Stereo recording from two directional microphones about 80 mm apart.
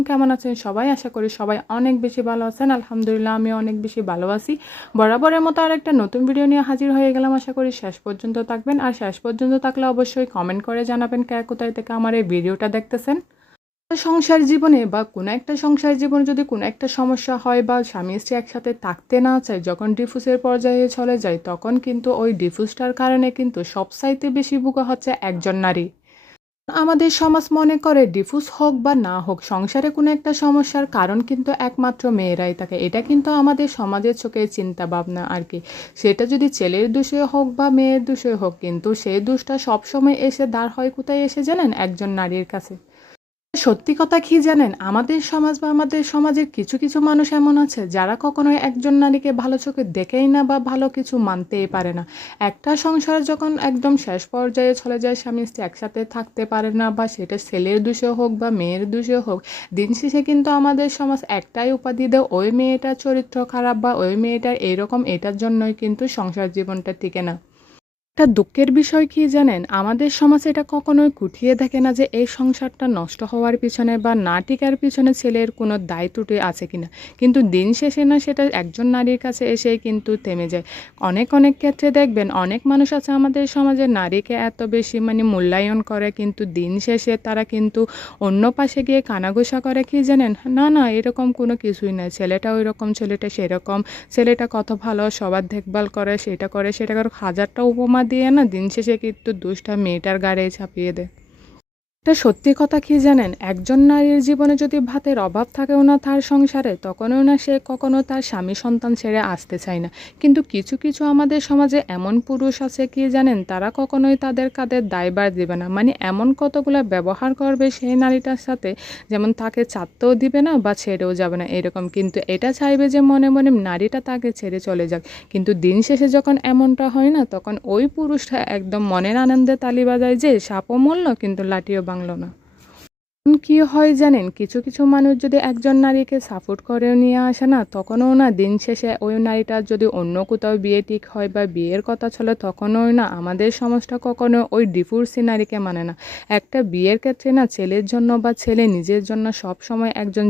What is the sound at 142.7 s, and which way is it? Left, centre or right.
Speech, centre.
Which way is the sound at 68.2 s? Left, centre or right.
Left.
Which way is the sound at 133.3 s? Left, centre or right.
Left.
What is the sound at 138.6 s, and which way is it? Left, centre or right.
Speech, left.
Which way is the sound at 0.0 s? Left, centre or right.
Left.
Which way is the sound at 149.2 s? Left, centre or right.
Left.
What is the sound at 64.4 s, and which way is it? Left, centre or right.
Speech, left.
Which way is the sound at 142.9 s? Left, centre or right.
Left.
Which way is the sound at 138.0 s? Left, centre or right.
Centre.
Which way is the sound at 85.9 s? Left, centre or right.
Left.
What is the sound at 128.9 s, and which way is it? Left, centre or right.
Speech, centre.